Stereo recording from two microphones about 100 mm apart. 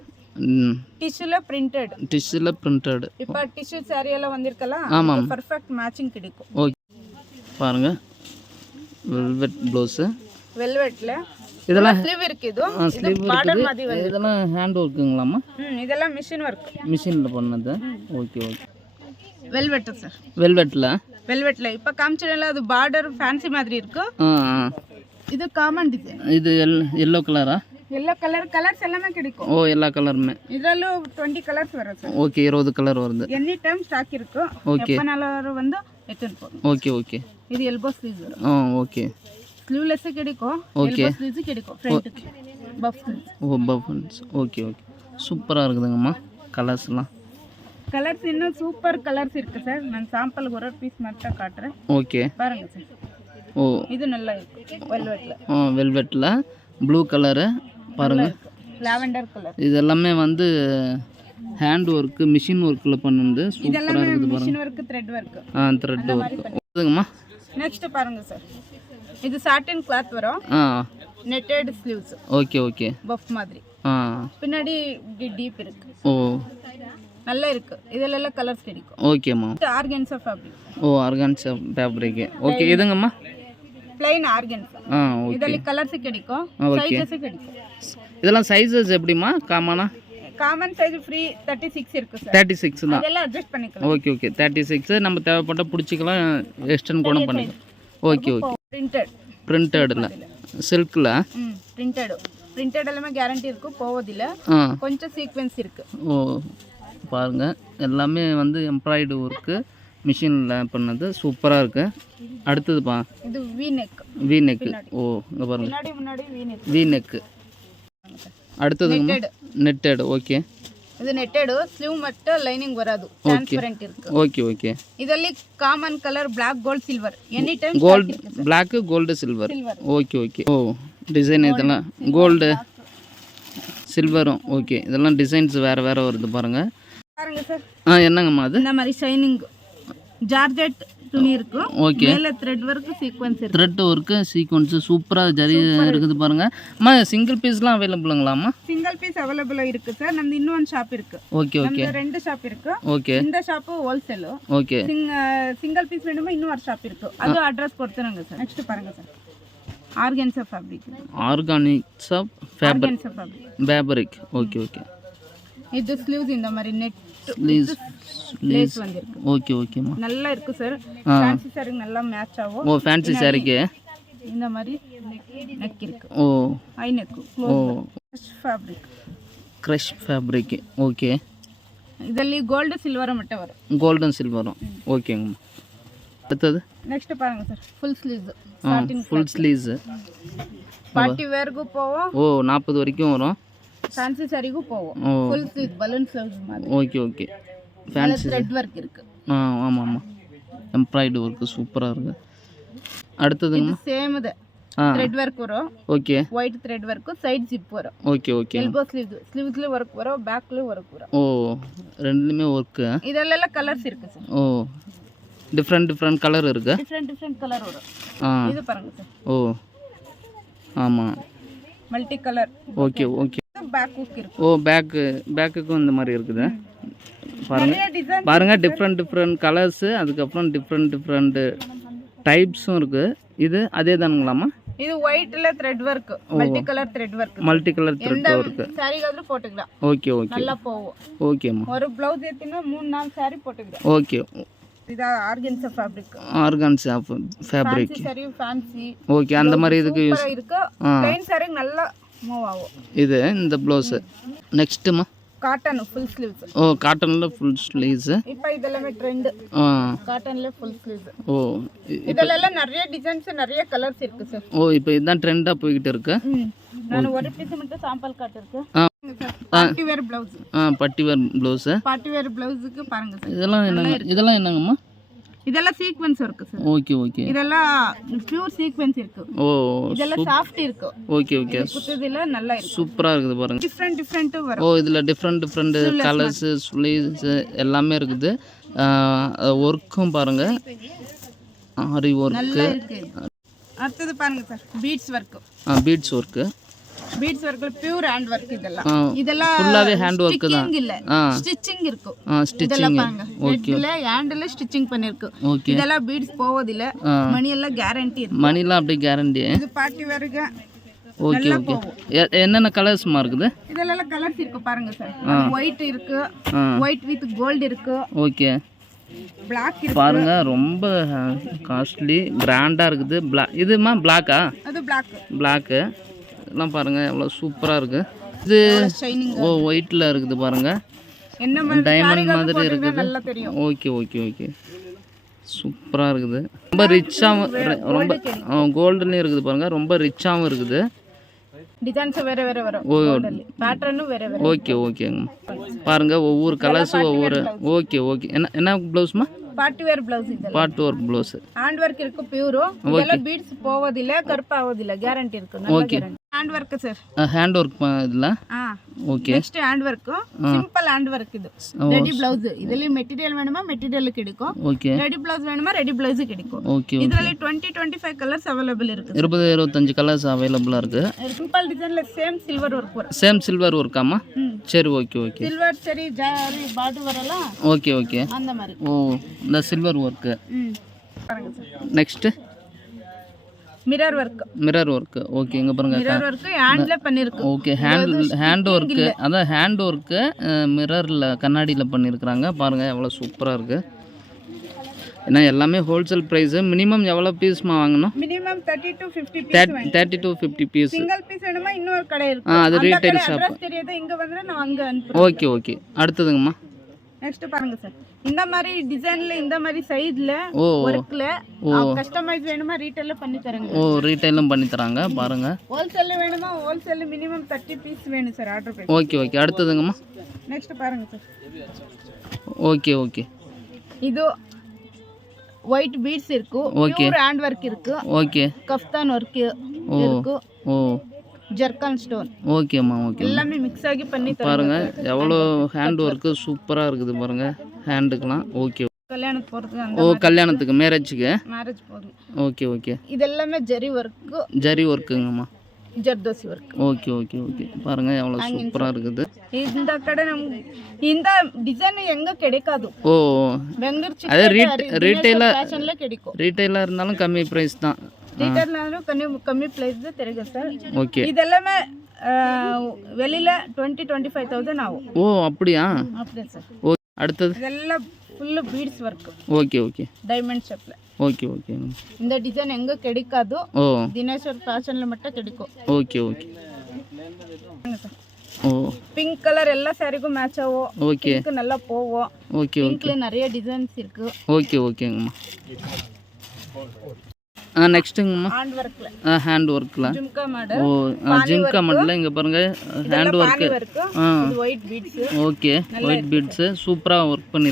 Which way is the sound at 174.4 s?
20° right (ahead or behind).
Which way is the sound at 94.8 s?
20° right (ahead or behind).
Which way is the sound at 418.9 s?
5° left (ahead or behind).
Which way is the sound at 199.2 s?
5° right (ahead or behind).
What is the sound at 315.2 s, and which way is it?
Speech, 20° right (ahead or behind).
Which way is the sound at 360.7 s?
30° right (ahead or behind).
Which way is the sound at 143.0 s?
5° right (ahead or behind).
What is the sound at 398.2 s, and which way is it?
A woman's voice, 20° right (ahead or behind).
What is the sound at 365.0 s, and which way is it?
Speech, 25° right (ahead or behind).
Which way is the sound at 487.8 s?
Centre (ahead or behind).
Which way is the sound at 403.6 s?
15° right (ahead or behind).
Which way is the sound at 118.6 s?
5° right (ahead or behind).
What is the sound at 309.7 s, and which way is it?
Speech, 15° right (ahead or behind).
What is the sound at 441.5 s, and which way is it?
Speech, 15° right (ahead or behind).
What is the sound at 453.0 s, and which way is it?
Speech, 5° left (ahead or behind).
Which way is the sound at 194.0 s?
25° right (ahead or behind).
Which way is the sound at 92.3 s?
30° right (ahead or behind).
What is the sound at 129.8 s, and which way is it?
Speech, centre (ahead or behind).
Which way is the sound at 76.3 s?
50° left (ahead or behind).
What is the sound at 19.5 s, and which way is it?
Speech, 20° right (ahead or behind).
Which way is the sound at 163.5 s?
Centre (ahead or behind).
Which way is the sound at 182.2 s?
15° right (ahead or behind).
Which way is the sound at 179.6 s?
Centre (ahead or behind).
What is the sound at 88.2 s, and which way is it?
A woman's voice, 40° right (ahead or behind).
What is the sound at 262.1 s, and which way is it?
Speech, 5° right (ahead or behind).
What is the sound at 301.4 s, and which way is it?
Speech, 15° right (ahead or behind).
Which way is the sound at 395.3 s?
5° right (ahead or behind).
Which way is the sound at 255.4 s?
10° right (ahead or behind).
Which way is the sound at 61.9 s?
20° right (ahead or behind).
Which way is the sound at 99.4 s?
Centre (ahead or behind).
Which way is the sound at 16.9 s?
65° right (ahead or behind).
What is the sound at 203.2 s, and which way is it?
Speech, centre (ahead or behind).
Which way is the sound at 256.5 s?
5° left (ahead or behind).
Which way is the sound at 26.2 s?
45° right (ahead or behind).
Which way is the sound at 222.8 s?
Centre (ahead or behind).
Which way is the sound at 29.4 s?
40° right (ahead or behind).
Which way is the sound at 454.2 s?
5° left (ahead or behind).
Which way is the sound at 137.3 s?
15° right (ahead or behind).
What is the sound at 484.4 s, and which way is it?
Speech, centre (ahead or behind).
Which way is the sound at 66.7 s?
Centre (ahead or behind).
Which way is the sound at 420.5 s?
25° right (ahead or behind).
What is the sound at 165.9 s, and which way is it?
Speech, 40° right (ahead or behind).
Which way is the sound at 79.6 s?
20° right (ahead or behind).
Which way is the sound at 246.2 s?
5° left (ahead or behind).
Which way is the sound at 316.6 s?
25° right (ahead or behind).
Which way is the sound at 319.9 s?
30° right (ahead or behind).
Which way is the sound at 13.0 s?
10° right (ahead or behind).